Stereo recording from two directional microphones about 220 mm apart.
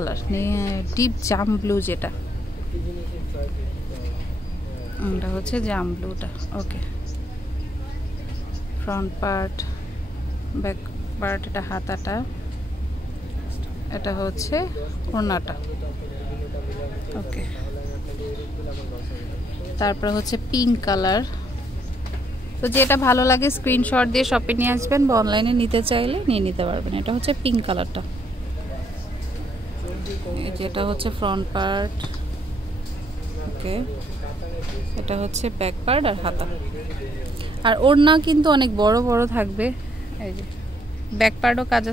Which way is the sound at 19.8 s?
20° left (ahead or behind).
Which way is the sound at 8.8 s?
15° left (ahead or behind).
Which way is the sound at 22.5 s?
10° left (ahead or behind).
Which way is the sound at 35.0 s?
30° right (ahead or behind).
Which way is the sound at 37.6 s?
20° right (ahead or behind).